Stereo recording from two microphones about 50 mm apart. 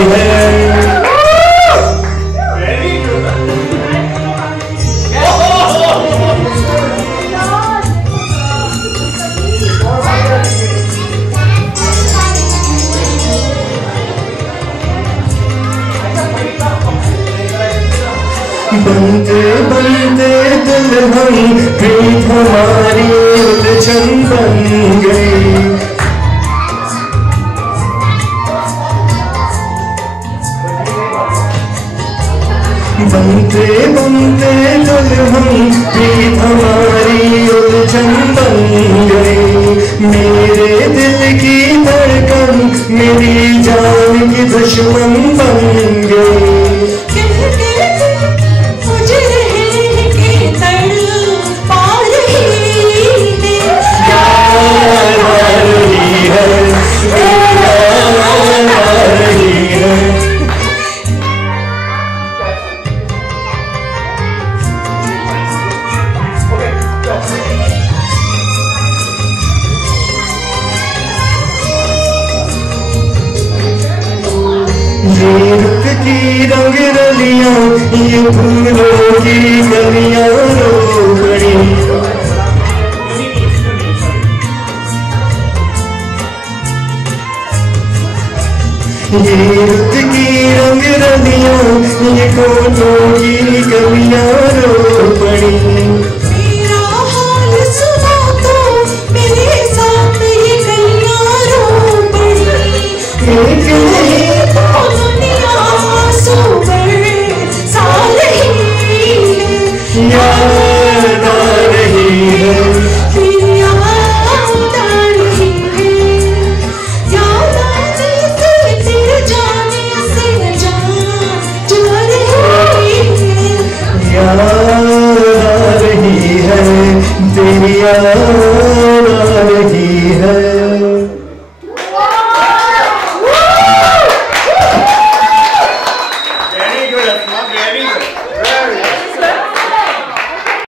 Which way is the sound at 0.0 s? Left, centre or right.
Centre.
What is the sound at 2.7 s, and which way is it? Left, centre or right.
Music, centre.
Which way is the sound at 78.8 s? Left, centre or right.
Centre.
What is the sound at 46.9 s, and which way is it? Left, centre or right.
Music, centre.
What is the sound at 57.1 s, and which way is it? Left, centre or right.
Music, centre.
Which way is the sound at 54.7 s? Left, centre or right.
Centre.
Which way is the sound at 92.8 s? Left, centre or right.
Centre.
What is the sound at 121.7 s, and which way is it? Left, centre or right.
Music, centre.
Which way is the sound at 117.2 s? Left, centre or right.
Centre.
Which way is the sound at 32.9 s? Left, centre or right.
Centre.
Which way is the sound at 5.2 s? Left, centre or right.
Centre.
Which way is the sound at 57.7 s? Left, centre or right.
Centre.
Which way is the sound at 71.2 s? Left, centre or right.
Centre.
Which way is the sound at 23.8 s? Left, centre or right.
Centre.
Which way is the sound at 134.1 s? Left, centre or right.
Centre.